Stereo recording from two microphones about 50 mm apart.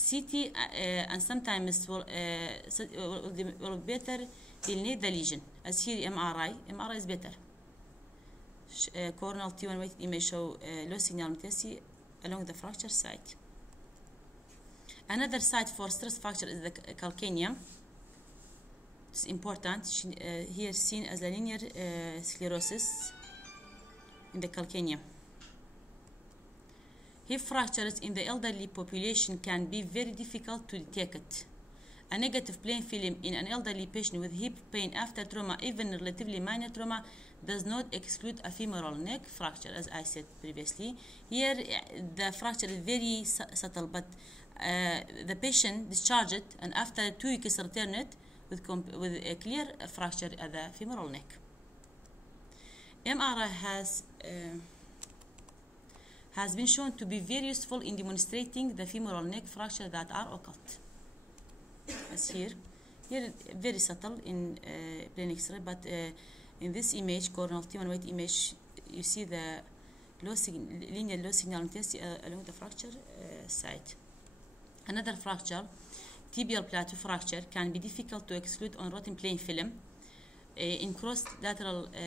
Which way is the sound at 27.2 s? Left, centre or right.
Centre.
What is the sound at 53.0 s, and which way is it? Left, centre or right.
A woman's voice, centre.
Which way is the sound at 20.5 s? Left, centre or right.
Centre.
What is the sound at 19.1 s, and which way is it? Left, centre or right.
Speech, centre.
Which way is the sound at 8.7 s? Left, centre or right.
Centre.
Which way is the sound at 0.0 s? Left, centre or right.
Centre.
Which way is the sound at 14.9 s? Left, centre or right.
Centre.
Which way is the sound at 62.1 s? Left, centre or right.
Centre.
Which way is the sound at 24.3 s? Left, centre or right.
Centre.